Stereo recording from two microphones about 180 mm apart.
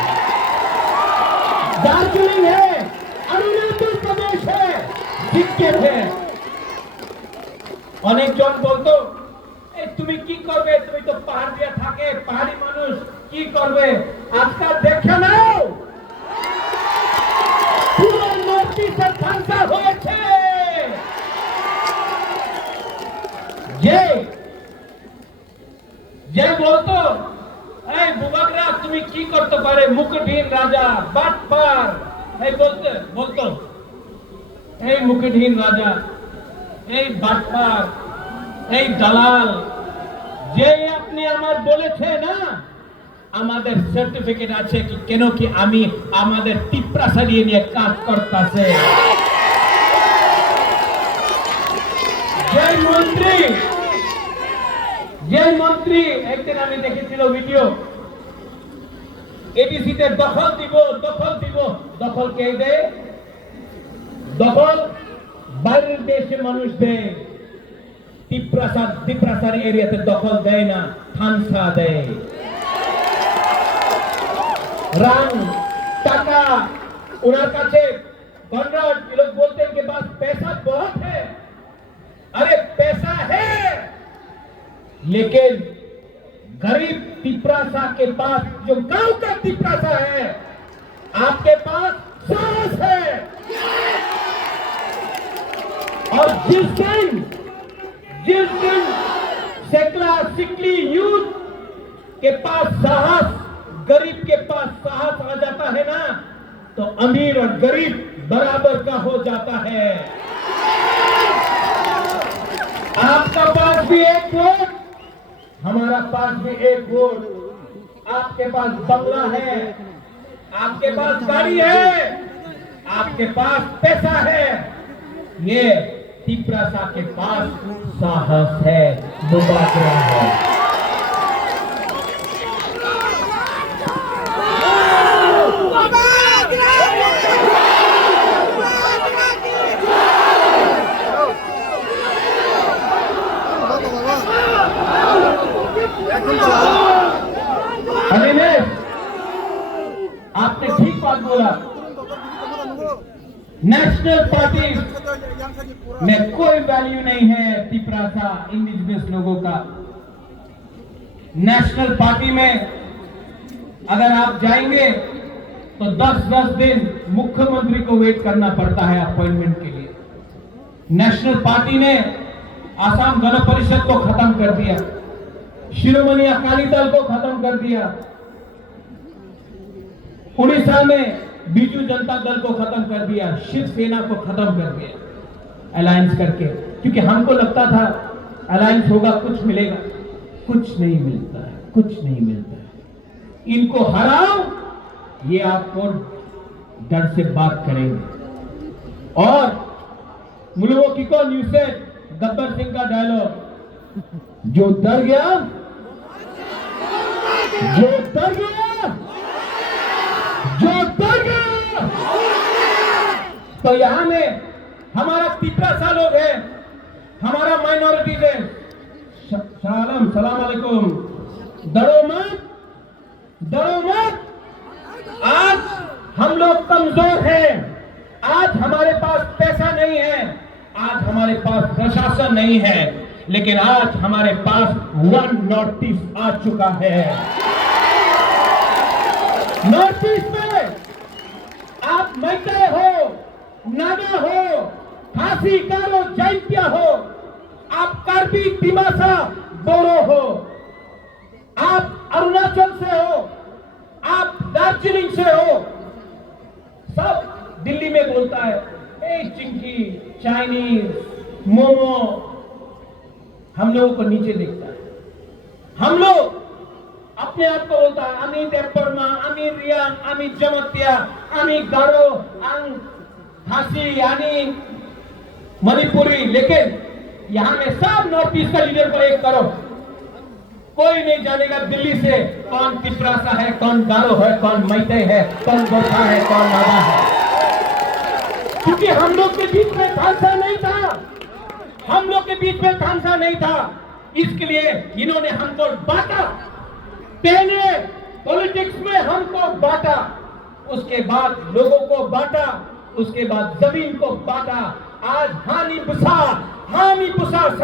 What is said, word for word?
दार्जिलिंग है, अरुणाचल प्रदेश है, सिक्किम है। অনেকজন বলতো এই তুমি কি করবে, তুমি তো পাহাড় দিয়ে থাকে, পাহাড়ি মানুষ কি করবে। আজকাল দেখে নাও পুরো নর্থ ইস্ট ধ্বংস হয়েছে। যে যে বলতো এই বুবাকরা তুমি কি করতে পারে, মুকুটহীন রাজা বাটপার, এই বলতে বলতো এই মুকুটহীন রাজা, এই বাটপার, এই দালাল, যে আপনি আমার বলেছে না আমাদের সার্টিফিকেট আছে কি কেন কি আমি আমাদের টিপরা সারিয়ে নিয়ে কাজ করতেছে। যে মন্ত্রী যে মন্ত্রী একদিন আমি দেখেছিল ভিডিও, এডিসিতে দখল দিব দখল দিব, দখল কে দেয়? দখল বাইরের দেশে মানুষ দেয়, টিপ্রাসাদ টিপ্রাসার এরিয়াতে দখল দেয় না, থানসা দেয়। রাং টাকা ওনার কাছে কনরাড লোক বলতেন कि बस पैसा बहुत है, अरे पैसा है लेकिन गरीब टिप्रासा के पास जो गांव का टिप्रासा है, आपके पास साहस है। और जिस दिन जिस दिन सेकला सिकली यूथ के पास साहस, गरीब के पास साहस आ जाता है ना, तो अमीर और गरीब बराबर का हो जाता है। आपका पास भी एक वोट, हमारा पास भी एक वोट। आपके पास बंगला है, आपके पास गाड़ी है, आपके पास पैसा है, ये टिप्रासा के पास साहस है, बुबाकरा है। आपने ठीक बात बोला, नेशनल पार्टी में कोई वैल्यू नहीं है टिप्रासा इंडिजिनस लोगों का। नेशनल पार्टी में अगर आप जाएंगे तो दस दस दिन मुख्यमंत्री को वेट करना पड़ता है अपॉइंटमेंट के लिए। नेशनल पार्टी ने आसाम गण परिषद को खत्म कर दिया, शिरोमणि अकाली दल को खत्म कर दिया, उड़ीसा में बीजू जनता दल को खत्म कर दिया, शिवसेना को खत्म कर दिया अलायंस करके, क्योंकि हमको लगता था अलायंस होगा कुछ मिलेगा। कुछ नहीं मिलता है, कुछ नहीं मिलता है। इनको हराओ, ये आपको डर से बात करेंगे। और मुलुगो को न्यूज से गब्बर सिंह का डायलॉग, जो डर गया जो डर गया जो डर गया। तो यहां में हमारा तिपरा सा लोग है, हमारा माइनॉरिटीज है। सलाम सलाम अलैकुम। डरो मत, डरो मत। आज हम लोग कमजोर हैं, आज हमारे पास पैसा नहीं है, आज हमारे पास प्रशासन नहीं है, लेकिन आज हमारे पास वन नॉर्थ ईस्ट आ चुका है। नॉर्थ ईस्ट में आप मैते हो, नागा हो, खासी, गारो, जैंतिया हो, आप कार्बी, दिमासा, बोरो हो, आप अरुणाचल से हो, आप दार्जिलिंग से हो, सब दिल्ली में बोलता है ए चिंकी, चाइनीज, मोमो, हम लोगों को नीचे देखता है। हम लोग अपने आप को बोलता है अमी देपरमा, अमी रियांग, अमी जमतिया, अमी गारो, अंग हासी, यानी मणिपुरी। लेकिन यहां में सब नॉर्थ ईस्ट का लीडर को एक करो, कोई नहीं जानेगा दिल्ली से कौन तिपरासा है, कौन गारो है, कौन मैते है, कौन गोरखा है, कौन नागा है। क्योंकि हम लोग के बीच में खालसा नहीं था, हम लोग के बीच में खालसा नहीं था, इसके लिए इन्होंने हमको बांटा। पहले पॉलिटिक्स में हमको बांटा, उसके बाद लोगों को बांटा, उसके बाद जमीन को बांटा। आज हानि बुसा हानि बुसा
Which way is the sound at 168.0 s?
40° left (ahead or behind).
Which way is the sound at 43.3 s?
35° left (ahead or behind).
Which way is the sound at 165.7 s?
40° left (ahead or behind).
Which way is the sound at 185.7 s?
40° left (ahead or behind).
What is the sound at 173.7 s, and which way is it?
A man's voice, 40° left (ahead or behind).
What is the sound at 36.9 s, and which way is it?
A man's voice, 40° left (ahead or behind).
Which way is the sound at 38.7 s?
40° left (ahead or behind).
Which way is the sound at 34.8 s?
40° left (ahead or behind).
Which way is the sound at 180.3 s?
40° left (ahead or behind).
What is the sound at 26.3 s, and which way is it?
A man's voice, 40° left (ahead or behind).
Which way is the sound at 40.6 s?
40° left (ahead or behind).